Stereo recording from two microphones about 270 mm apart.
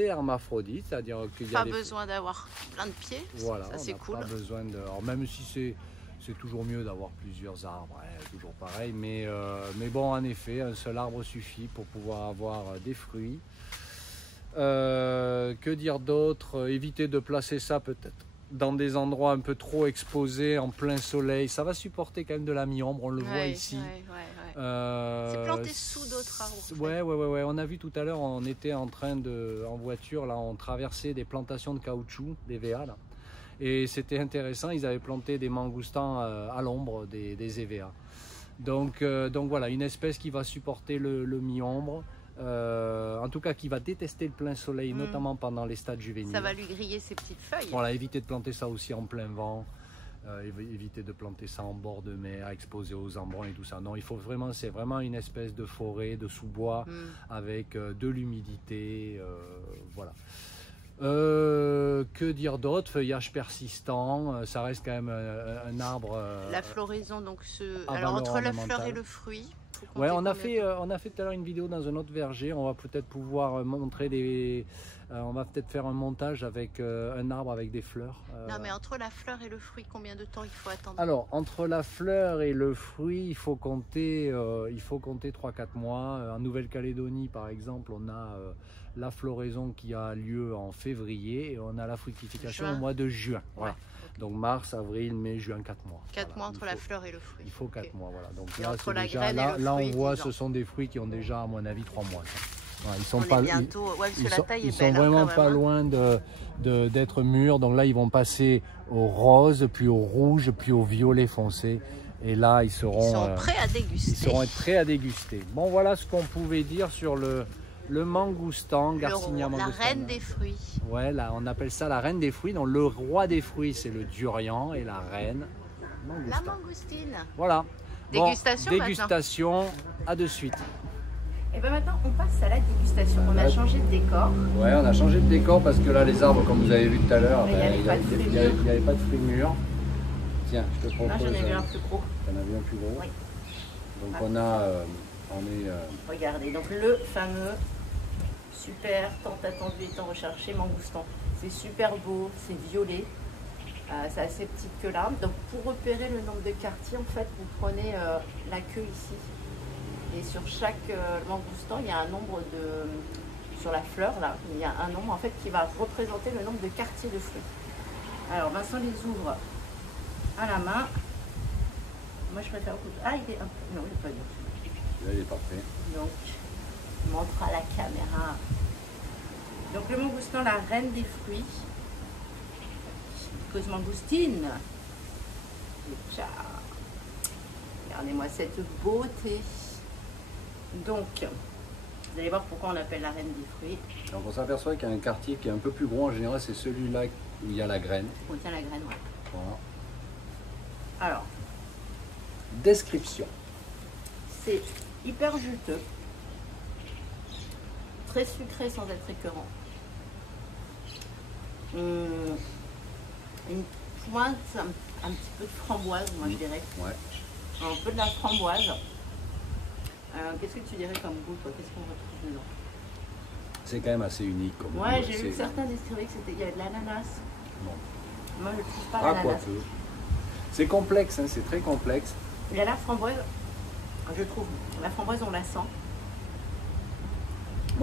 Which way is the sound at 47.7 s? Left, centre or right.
Centre.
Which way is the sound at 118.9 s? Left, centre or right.
Centre.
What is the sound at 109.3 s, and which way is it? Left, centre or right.
Speech, centre.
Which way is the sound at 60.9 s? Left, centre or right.
Centre.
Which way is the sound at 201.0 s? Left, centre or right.
Centre.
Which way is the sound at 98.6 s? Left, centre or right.
Centre.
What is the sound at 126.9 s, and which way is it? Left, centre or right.
Speech, centre.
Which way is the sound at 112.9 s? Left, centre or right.
Centre.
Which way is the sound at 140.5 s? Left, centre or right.
Centre.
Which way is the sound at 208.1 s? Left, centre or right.
Centre.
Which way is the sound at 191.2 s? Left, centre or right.
Centre.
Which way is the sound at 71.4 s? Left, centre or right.
Centre.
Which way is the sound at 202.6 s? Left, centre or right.
Centre.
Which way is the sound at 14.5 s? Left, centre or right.
Centre.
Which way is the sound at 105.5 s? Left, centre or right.
Right.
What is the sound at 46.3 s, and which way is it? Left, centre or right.
Speech, centre.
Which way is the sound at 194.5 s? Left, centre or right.
Centre.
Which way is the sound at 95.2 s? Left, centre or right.
Centre.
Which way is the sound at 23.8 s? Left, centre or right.
Centre.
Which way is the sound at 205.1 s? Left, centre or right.
Centre.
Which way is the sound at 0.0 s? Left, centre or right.
Centre.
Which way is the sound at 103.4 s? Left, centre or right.
Centre.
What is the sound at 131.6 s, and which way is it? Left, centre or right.
A woman's voice, centre.